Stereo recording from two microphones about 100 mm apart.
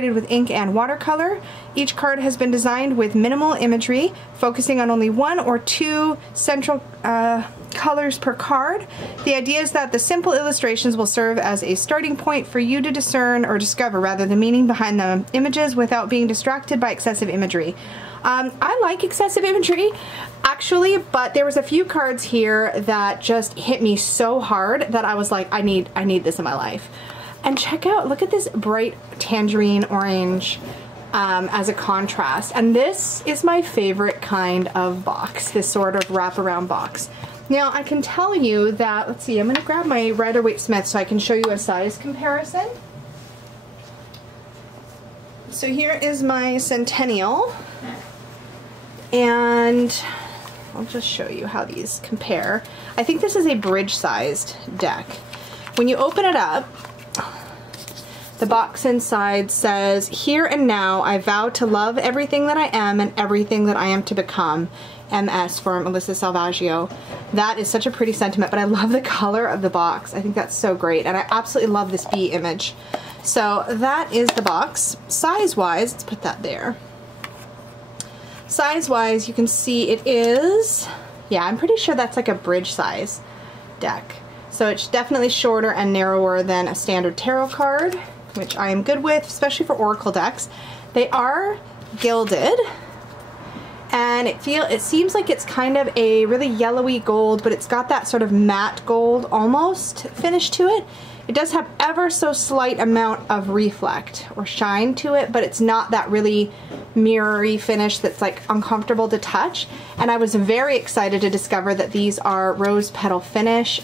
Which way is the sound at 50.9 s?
20° right (ahead or behind).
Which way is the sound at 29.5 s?
80° right.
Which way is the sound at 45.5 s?
45° right (ahead or behind).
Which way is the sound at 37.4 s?
50° right (ahead or behind).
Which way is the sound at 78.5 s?
5° right (ahead or behind).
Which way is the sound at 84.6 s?
5° right (ahead or behind).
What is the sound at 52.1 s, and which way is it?
A woman's voice, 10° right (ahead or behind).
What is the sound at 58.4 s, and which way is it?
A woman's voice, 5° right (ahead or behind).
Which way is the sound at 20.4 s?
15° right (ahead or behind).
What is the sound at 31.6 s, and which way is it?
A woman's voice, 20° right (ahead or behind).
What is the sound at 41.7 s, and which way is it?
Speech, 60° right (ahead or behind).